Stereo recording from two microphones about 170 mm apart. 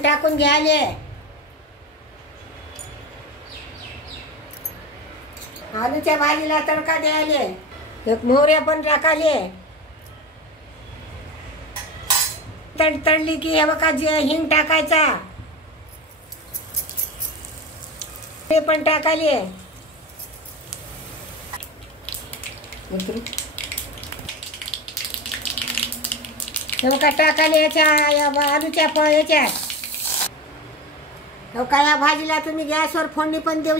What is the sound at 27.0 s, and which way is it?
Speech, 65° left (ahead or behind).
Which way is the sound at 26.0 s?
10° left (ahead or behind).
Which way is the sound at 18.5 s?
35° left (ahead or behind).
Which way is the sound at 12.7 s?
35° left (ahead or behind).